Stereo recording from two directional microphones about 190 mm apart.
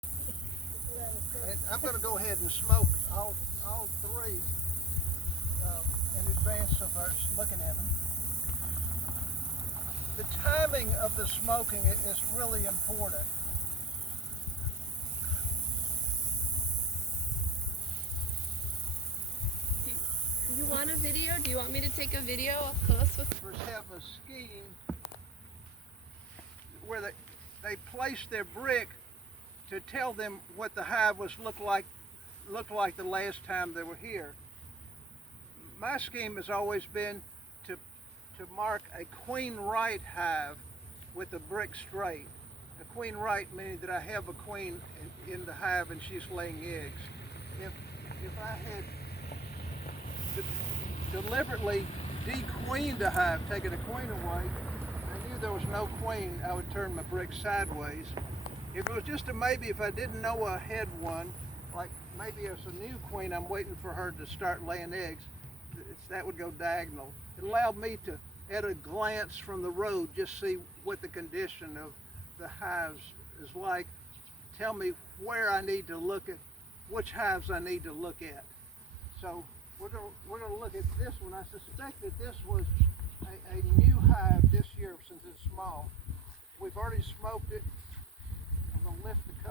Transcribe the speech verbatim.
And I'm going to go ahead and smoke all, all three uh, in advance of our looking at them. The timing of the smoking is really important. Do you want a video? Do you want me to take a video of us? With have a scheme where they, they placed their brick to tell them what the hive was look like, looked like the last time they were here. My scheme has always been to, to mark a queen right hive with a brick straight. A queen right meaning that I have a queen in, in the hive and she's laying eggs. If, if I had de deliberately de-queened the hive, taken a queen away, I knew there was no queen, I would turn my brick sideways. If it was just a maybe, if I didn't know I had one, like maybe it's a new queen, I'm waiting for her to start laying eggs, it's, that would go diagonal. It allowed me to, at a glance from the road, just see what the condition of the hives is like, tell me where I need to look at, which hives I need to look at. So we're going we're going to look at this one. I suspect that this was a, a new hive this year since it's small. We've already smoked it. I'm going to lift the cover.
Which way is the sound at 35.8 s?
10° left (ahead or behind).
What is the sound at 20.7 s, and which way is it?
Speech, 70° left (ahead or behind).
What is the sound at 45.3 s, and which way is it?
Speech, 5° left (ahead or behind).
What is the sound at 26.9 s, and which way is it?
Speech, 5° left (ahead or behind).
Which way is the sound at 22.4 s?
45° left (ahead or behind).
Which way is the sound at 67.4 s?
5° right (ahead or behind).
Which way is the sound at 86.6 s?
Centre (ahead or behind).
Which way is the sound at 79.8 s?
Centre (ahead or behind).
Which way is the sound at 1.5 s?
5° left (ahead or behind).